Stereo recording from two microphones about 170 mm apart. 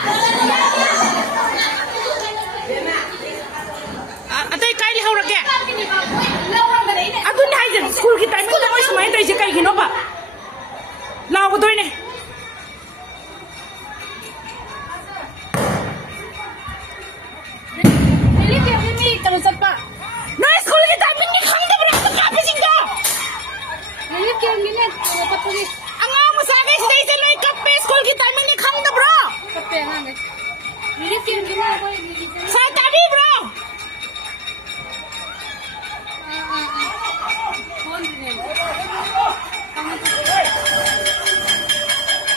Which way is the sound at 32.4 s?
35° right (ahead or behind).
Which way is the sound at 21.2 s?
30° right (ahead or behind).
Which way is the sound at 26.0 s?
25° right (ahead or behind).